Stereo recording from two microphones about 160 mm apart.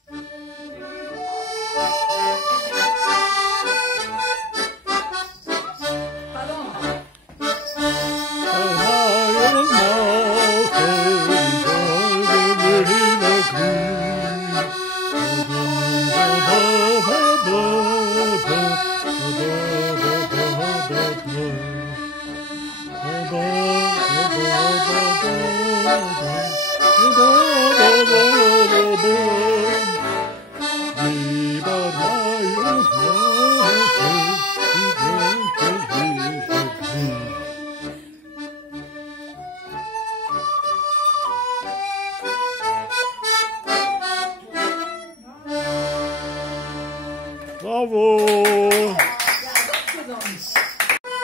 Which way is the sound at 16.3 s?
5° left (ahead or behind).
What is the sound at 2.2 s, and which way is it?
Accordion, 20° right (ahead or behind).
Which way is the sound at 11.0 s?
5° left (ahead or behind).